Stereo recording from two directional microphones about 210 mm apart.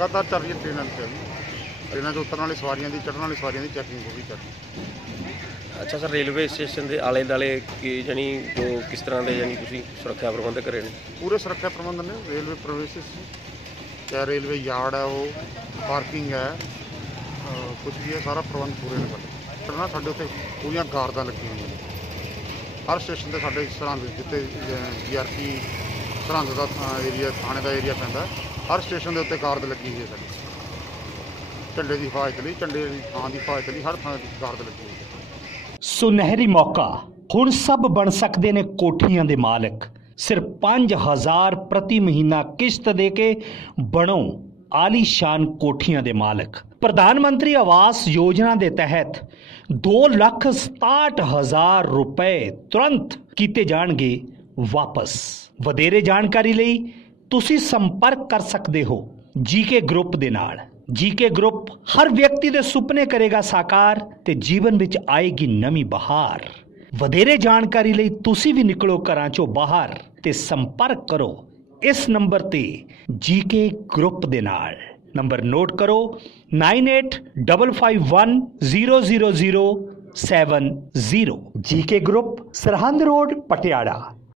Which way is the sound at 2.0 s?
10° left (ahead or behind).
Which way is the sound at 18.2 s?
5° left (ahead or behind).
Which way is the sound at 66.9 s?
55° right (ahead or behind).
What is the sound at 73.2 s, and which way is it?
A man's voice, 65° right (ahead or behind).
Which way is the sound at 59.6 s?
60° right (ahead or behind).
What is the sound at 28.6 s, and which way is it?
Speech, 5° left (ahead or behind).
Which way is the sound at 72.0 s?
30° right (ahead or behind).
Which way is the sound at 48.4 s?
50° right (ahead or behind).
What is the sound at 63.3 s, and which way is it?
Speech, 55° right (ahead or behind).